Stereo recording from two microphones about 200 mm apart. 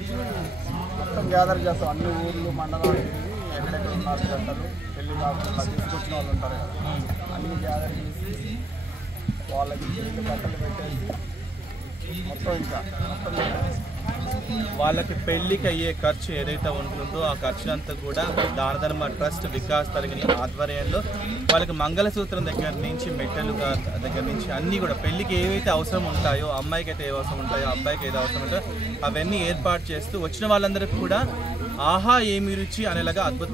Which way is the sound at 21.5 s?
Centre (ahead or behind).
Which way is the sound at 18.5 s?
5° left (ahead or behind).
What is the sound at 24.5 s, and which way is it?
A man's voice, 5° left (ahead or behind).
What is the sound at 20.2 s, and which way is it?
Speech, 20° right (ahead or behind).